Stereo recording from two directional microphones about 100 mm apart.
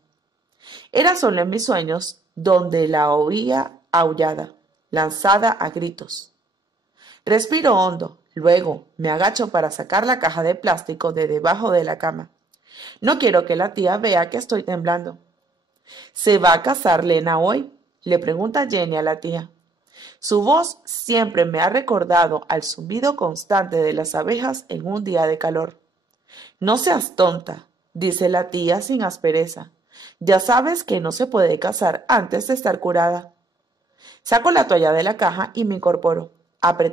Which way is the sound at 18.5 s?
40° right (ahead or behind).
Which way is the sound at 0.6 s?
50° right (ahead or behind).